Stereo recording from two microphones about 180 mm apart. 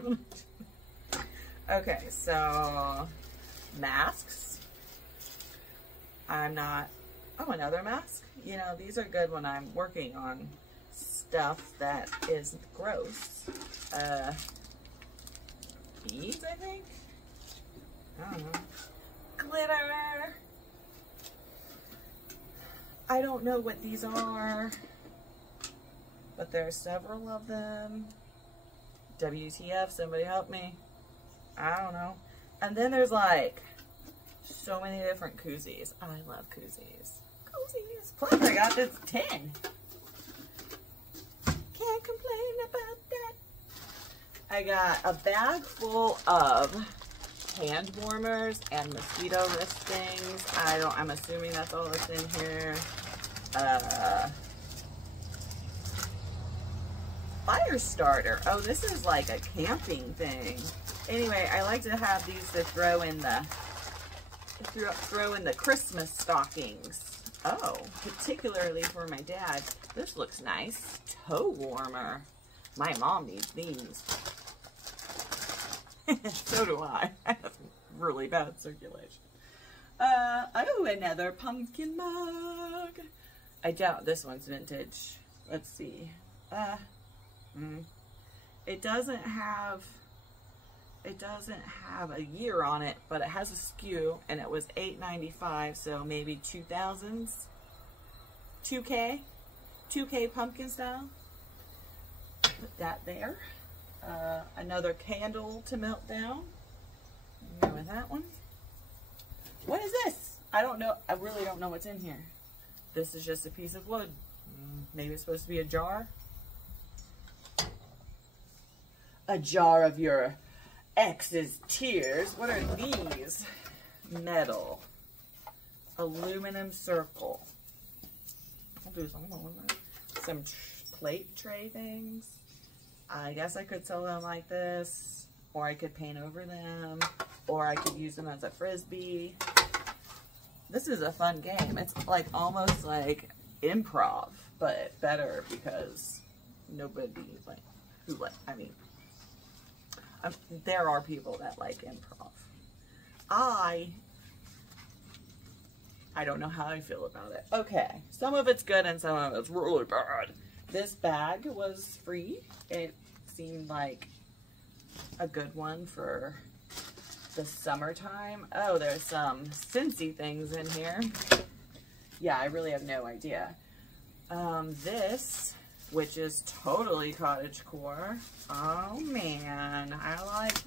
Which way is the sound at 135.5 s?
15° right (ahead or behind).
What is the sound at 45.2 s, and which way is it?
Speech, 15° right (ahead or behind).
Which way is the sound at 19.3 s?
15° right (ahead or behind).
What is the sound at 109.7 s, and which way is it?
Speech, centre (ahead or behind).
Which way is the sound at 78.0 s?
15° right (ahead or behind).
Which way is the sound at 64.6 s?
15° right (ahead or behind).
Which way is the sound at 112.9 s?
10° right (ahead or behind).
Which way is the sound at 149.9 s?
15° right (ahead or behind).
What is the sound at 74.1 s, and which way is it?
Pigeon, 25° right (ahead or behind).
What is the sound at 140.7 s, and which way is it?
Speech, 15° right (ahead or behind).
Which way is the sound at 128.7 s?
10° right (ahead or behind).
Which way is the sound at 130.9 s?
10° right (ahead or behind).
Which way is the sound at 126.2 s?
15° right (ahead or behind).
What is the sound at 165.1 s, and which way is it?
Speech, 10° right (ahead or behind).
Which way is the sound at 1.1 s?
10° right (ahead or behind).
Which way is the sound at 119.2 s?
10° right (ahead or behind).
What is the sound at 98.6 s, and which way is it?
Speech, 10° right (ahead or behind).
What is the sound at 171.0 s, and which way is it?
Speech, 5° left (ahead or behind).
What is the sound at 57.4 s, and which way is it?
Speech, 15° right (ahead or behind).